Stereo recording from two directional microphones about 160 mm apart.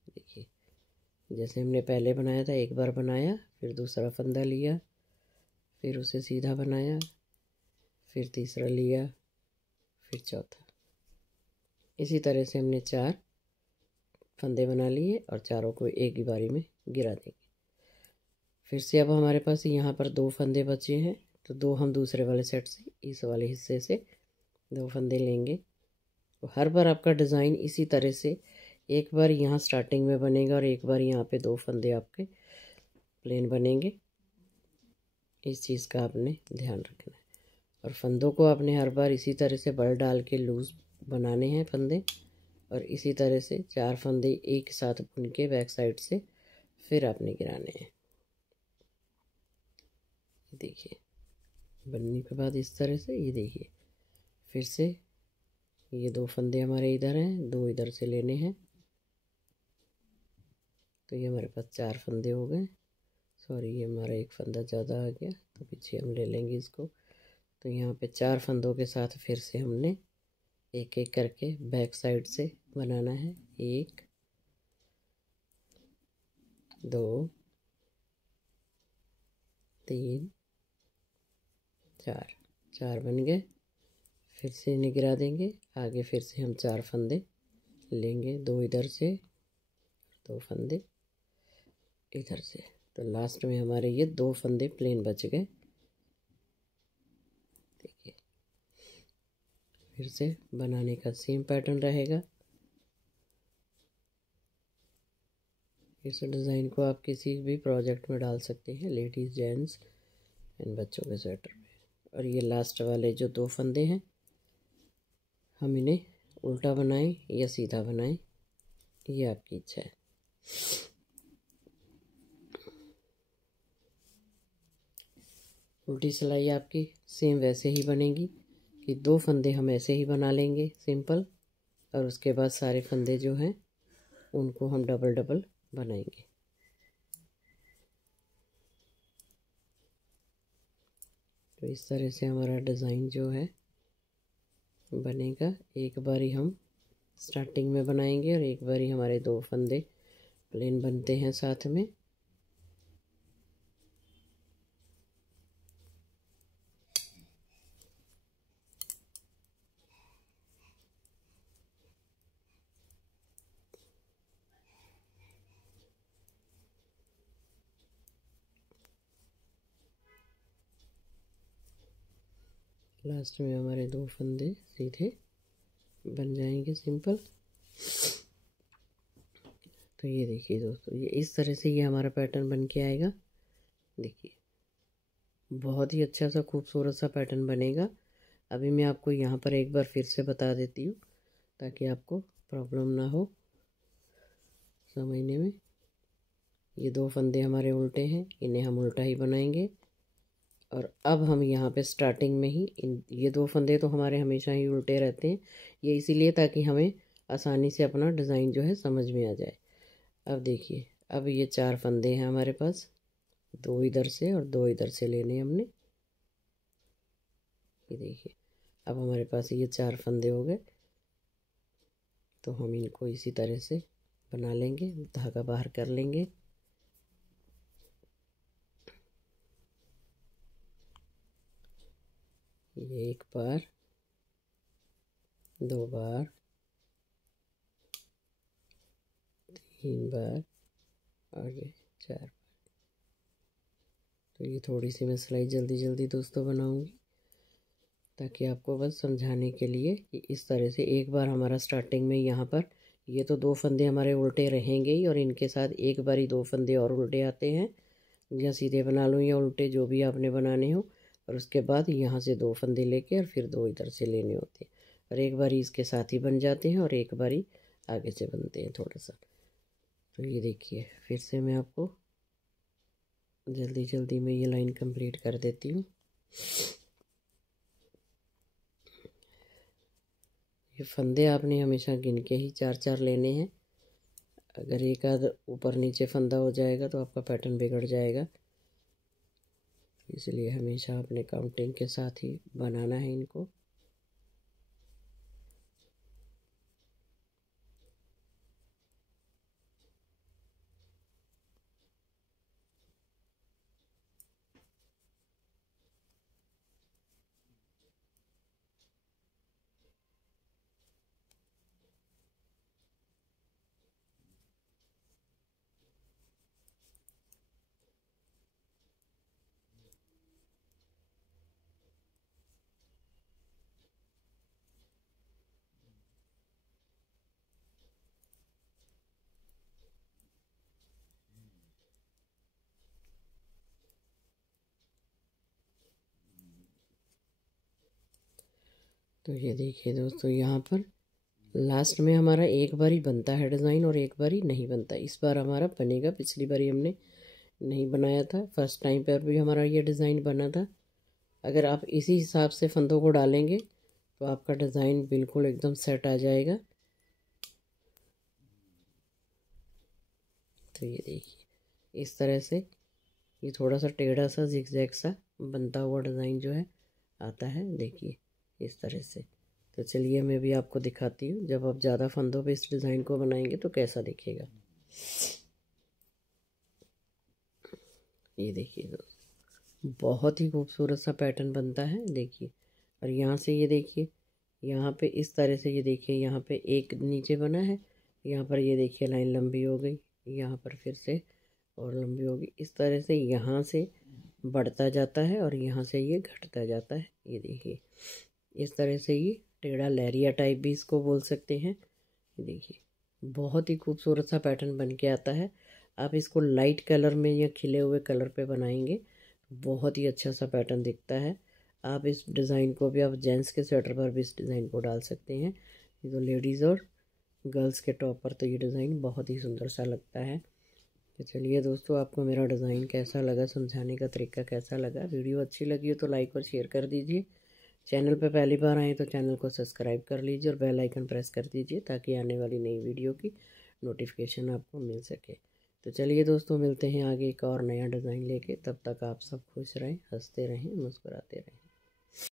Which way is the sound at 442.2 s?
20° left (ahead or behind).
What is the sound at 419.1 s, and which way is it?
Speech, 15° left (ahead or behind).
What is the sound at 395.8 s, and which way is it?
Speech, 15° left (ahead or behind).